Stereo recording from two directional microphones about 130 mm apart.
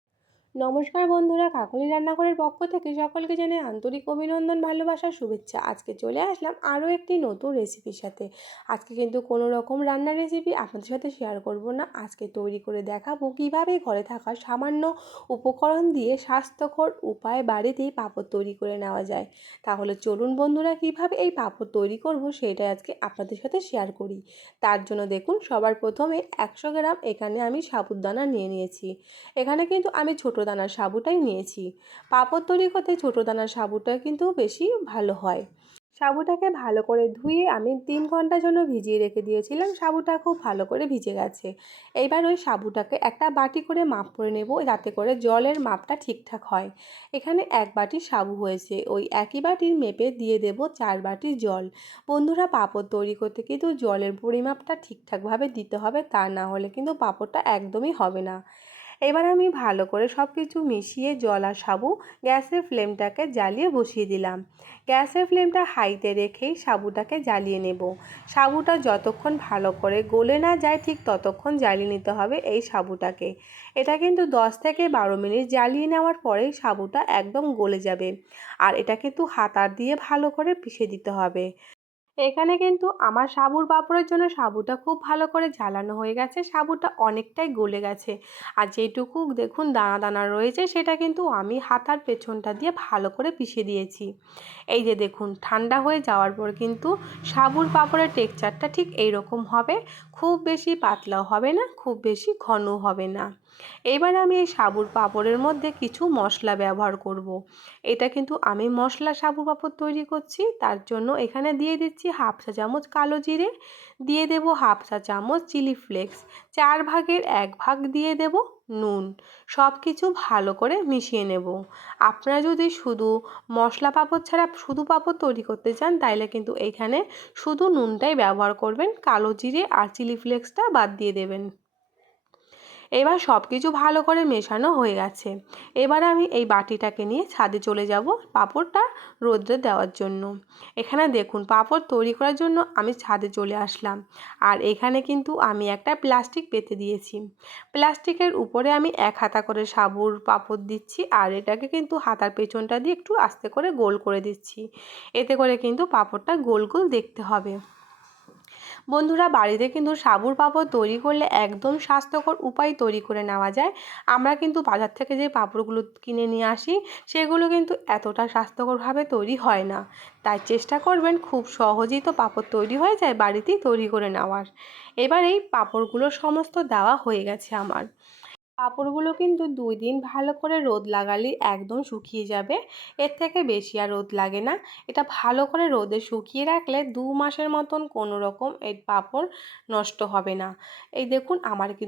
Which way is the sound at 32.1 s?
45° left (ahead or behind).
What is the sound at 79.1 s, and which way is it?
Speech, 25° left (ahead or behind).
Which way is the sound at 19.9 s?
40° left (ahead or behind).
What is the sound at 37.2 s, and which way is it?
A woman's voice, 25° left (ahead or behind).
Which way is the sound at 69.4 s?
15° left (ahead or behind).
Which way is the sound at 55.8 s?
35° left (ahead or behind).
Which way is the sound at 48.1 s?
45° left (ahead or behind).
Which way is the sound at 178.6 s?
30° left (ahead or behind).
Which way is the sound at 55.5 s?
45° left (ahead or behind).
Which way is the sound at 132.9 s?
20° left (ahead or behind).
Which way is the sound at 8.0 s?
25° left (ahead or behind).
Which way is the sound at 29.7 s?
40° left (ahead or behind).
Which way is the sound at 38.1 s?
35° left (ahead or behind).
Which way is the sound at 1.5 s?
45° left (ahead or behind).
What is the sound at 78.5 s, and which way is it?
Speech, 15° left (ahead or behind).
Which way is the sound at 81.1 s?
10° left (ahead or behind).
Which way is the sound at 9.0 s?
40° left (ahead or behind).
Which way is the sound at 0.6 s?
80° left.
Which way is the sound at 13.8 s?
25° left (ahead or behind).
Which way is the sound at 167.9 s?
15° left (ahead or behind).